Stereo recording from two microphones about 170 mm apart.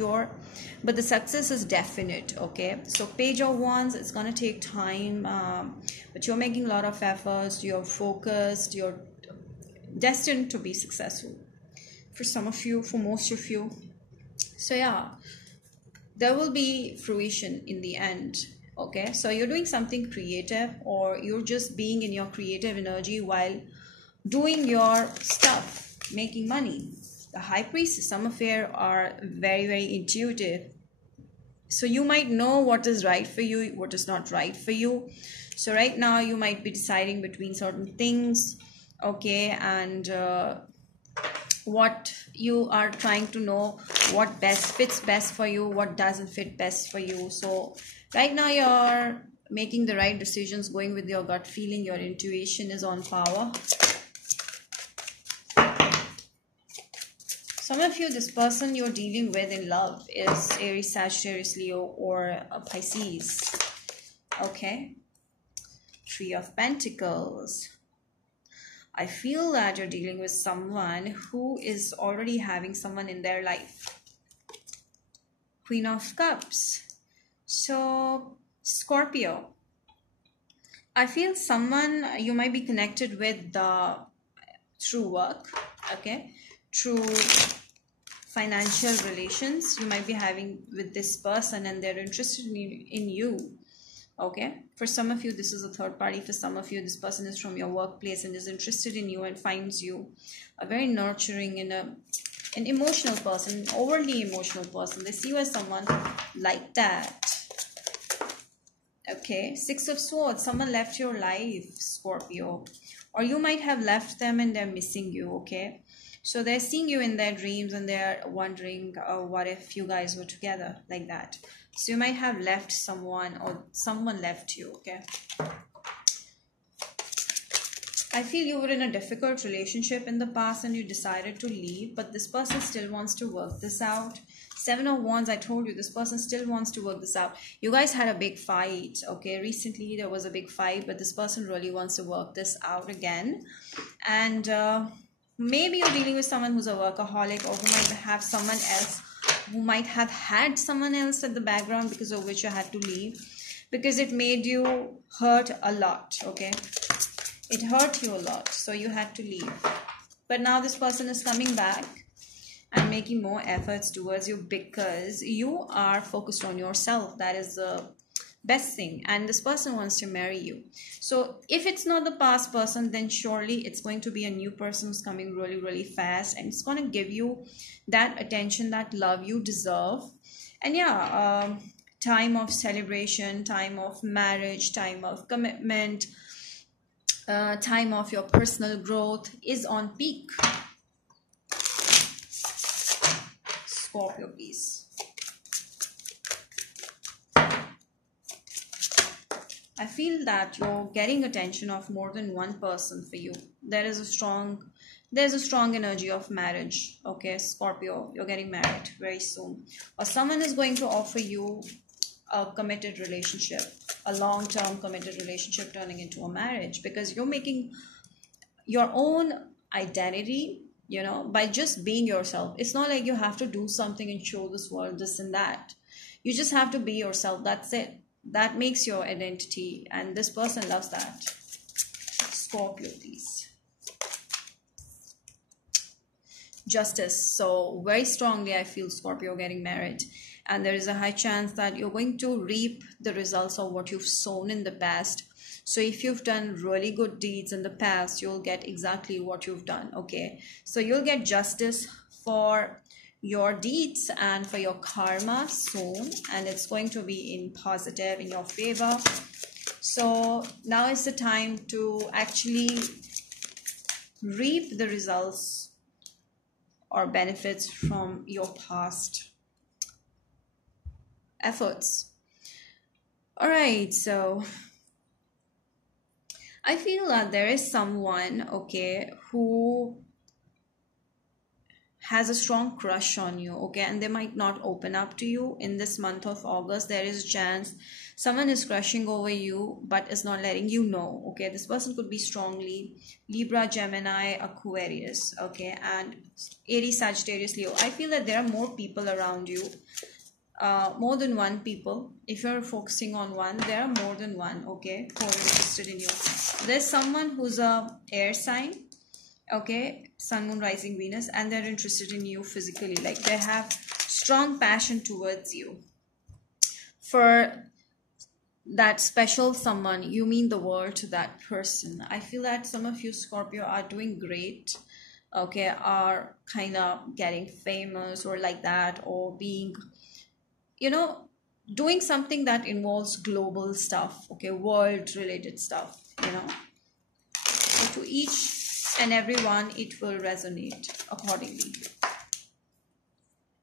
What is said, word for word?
sure, but the success is definite. Okay, so Page of Wands, it's gonna take time, um, but you're making a lot of efforts, you're focused, you're destined to be successful for some of you, for most of you. So yeah, there will be fruition in the end. Okay, so you're doing something creative, or you're just being in your creative energy while doing your stuff, making money. The High Priestess, some of you are very, very intuitive. So you might know what is right for you, what is not right for you. So right now you might be deciding between certain things, okay, and uh, what you are trying to know, what best fits best for you, what doesn't fit best for you. So right now you're making the right decisions, going with your gut feeling. Your intuition is on power. Some of you, this person you're dealing with in love is Aries, Sagittarius, Leo, or a Pisces. Okay. Three of Pentacles. I feel that you're dealing with someone who is already having someone in their life. Queen of Cups. So, Scorpio. I feel someone you might be connected with the through work, okay, through financial relations. You might be having with this person and they're interested in you, in you. Okay, for some of you this is a third party. For some of you this person is from your workplace and is interested in you and finds you a very nurturing and a, an emotional person, an overly emotional person. They see you as someone like that. Okay, Six of Swords. Someone left your life, Scorpio, or you might have left them and they're missing you. Okay, so they're seeing you in their dreams and they're wondering uh, what if you guys were together, like that. So you might have left someone or someone left you. Okay, I feel you were in a difficult relationship in the past and you decided to leave, but this person still wants to work this out. Seven of Wands, I told you, this person still wants to work this out. You guys had a big fight, okay? Recently, there was a big fight, but this person really wants to work this out again. And uh, maybe you're dealing with someone who's a workaholic, or who might have someone else, who might have had someone else at the background because of which you had to leave. Because it made you hurt a lot, okay? It hurt you a lot, so you had to leave. But now this person is coming back and making more efforts towards you because you are focused on yourself. That is the best thing. And this person wants to marry you. So if it's not the past person, then surely it's going to be a new person who's coming really, really fast. And it's going to give you that attention, that love you deserve. And yeah, um, time of celebration, time of marriage, time of commitment, uh, time of your personal growth is on peak. Scorpio piece. I feel that you're getting attention of more than one person for you. There is a strong, there's a strong energy of marriage. Okay, Scorpio, you're getting married very soon. Or someone is going to offer you a committed relationship, a long-term committed relationship turning into a marriage, because you're making your own identity, you know, by just being yourself. It's not like you have to do something and show this world this and that. You just have to be yourself. That's it. That makes your identity, and this person loves that. Scorpio, please. Justice. So very strongly I feel Scorpio getting married, and there is a high chance that you're going to reap the results of what you've sown in the past. So if you've done really good deeds in the past, you'll get exactly what you've done. Okay, so you'll get justice for your deeds and for your karma soon, and it's going to be in positive, in your favor. So now is the time to actually reap the results or benefits from your past efforts. All right, so I feel that there is someone, okay, who has a strong crush on you, okay, and they might not open up to you in this month of August. There is a chance someone is crushing over you but is not letting you know. Okay, this person could be strongly Libra, Gemini, Aquarius, okay, and Aries, Sagittarius, Leo. I feel that there are more people around you, uh more than one people. If you're focusing on one, there are more than one, okay, who are interested in you. There's someone who's a air sign, okay, Sun, Moon, Rising, Venus, and they're interested in you physically. Like they have strong passion towards you. For that special someone, you mean the world to that person. I feel that some of you Scorpio are doing great, okay, are kind of getting famous or like that, or being, you know, doing something that involves global stuff, okay, world related stuff, you know. So to each and everyone, it will resonate accordingly.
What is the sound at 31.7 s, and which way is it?
A woman's voice, 60° left (ahead or behind).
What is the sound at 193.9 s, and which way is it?
Speech, 60° left (ahead or behind).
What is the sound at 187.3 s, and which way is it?
Speech, 60° left (ahead or behind).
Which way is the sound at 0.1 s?
60° left (ahead or behind).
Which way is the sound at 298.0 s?
60° left (ahead or behind).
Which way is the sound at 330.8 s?
55° left (ahead or behind).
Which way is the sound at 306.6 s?
60° left (ahead or behind).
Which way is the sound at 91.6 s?
55° left (ahead or behind).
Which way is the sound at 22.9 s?
55° left (ahead or behind).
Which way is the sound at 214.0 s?
50° left (ahead or behind).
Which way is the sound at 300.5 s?
65° left (ahead or behind).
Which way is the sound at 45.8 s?
60° left (ahead or behind).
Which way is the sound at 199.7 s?
55° left (ahead or behind).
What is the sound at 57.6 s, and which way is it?
A woman's voice, 50° left (ahead or behind).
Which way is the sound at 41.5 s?
60° left (ahead or behind).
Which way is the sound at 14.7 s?
55° left (ahead or behind).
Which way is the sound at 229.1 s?
60° left (ahead or behind).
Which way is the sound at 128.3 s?
50° left (ahead or behind).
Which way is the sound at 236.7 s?
55° left (ahead or behind).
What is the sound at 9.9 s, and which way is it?
A woman's voice, 55° left (ahead or behind).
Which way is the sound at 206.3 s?
60° left (ahead or behind).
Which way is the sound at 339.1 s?
60° left (ahead or behind).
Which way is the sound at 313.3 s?
55° left (ahead or behind).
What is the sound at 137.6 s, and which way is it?
A woman's voice, 60° left (ahead or behind).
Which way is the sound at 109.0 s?
60° left (ahead or behind).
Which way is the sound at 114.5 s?
55° left (ahead or behind).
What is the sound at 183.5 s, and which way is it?
Speech, 55° left (ahead or behind).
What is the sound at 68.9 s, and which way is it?
A woman's voice, 55° left (ahead or behind).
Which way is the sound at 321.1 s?
60° left (ahead or behind).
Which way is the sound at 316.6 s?
55° left (ahead or behind).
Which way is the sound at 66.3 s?
55° left (ahead or behind).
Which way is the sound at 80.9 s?
65° left (ahead or behind).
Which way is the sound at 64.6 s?
60° left (ahead or behind).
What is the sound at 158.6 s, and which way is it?
A woman's voice, 60° left (ahead or behind).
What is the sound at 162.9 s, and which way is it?
A woman's voice, 65° left (ahead or behind).